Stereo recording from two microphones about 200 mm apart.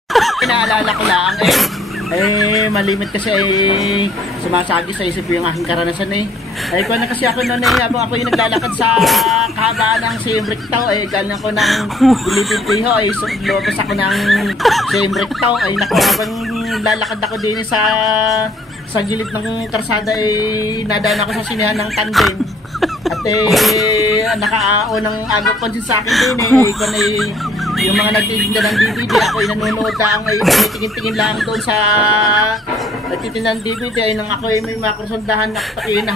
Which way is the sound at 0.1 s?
Centre (ahead or behind).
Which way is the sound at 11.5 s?
Centre (ahead or behind).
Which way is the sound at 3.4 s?
20° left (ahead or behind).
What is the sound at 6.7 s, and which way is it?
Speech, centre (ahead or behind).